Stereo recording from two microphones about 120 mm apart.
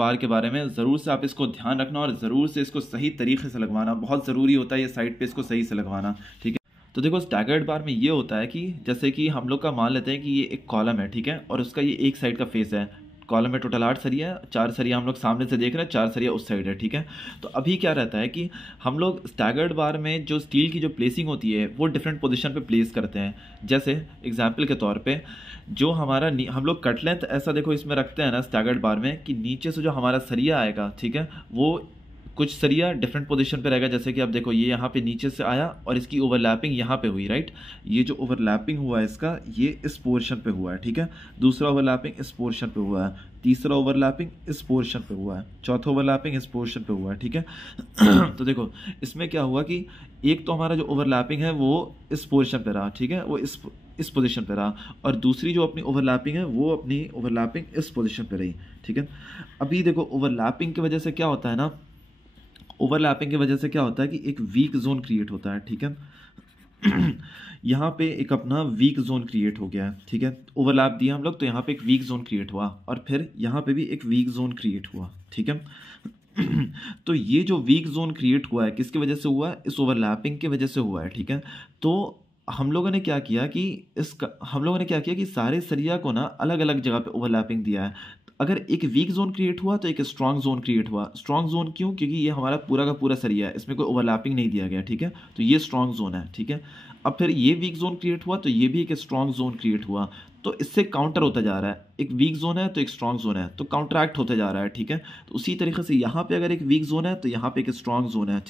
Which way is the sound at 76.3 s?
Centre (ahead or behind).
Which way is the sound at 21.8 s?
Centre (ahead or behind).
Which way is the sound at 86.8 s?
5° left (ahead or behind).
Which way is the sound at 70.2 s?
5° right (ahead or behind).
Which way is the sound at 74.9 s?
5° left (ahead or behind).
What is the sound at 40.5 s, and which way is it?
Speech, 5° right (ahead or behind).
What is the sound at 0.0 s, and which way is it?
Speech, 5° right (ahead or behind).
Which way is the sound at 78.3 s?
Centre (ahead or behind).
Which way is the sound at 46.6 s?
15° right (ahead or behind).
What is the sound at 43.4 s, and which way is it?
A man's voice, 5° right (ahead or behind).